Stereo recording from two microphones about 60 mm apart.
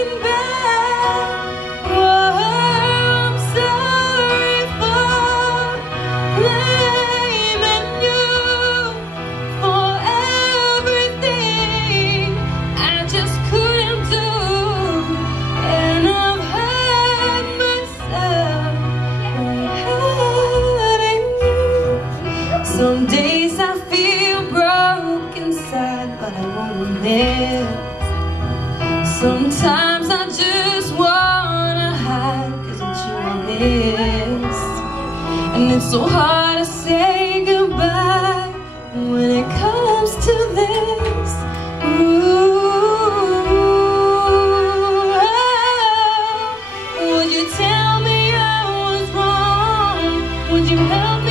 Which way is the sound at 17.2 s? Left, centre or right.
Left.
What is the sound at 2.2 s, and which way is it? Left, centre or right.
Music, left.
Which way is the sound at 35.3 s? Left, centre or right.
Left.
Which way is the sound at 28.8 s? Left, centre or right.
Left.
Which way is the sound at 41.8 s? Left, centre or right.
Left.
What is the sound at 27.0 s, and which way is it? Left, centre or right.
Music, left.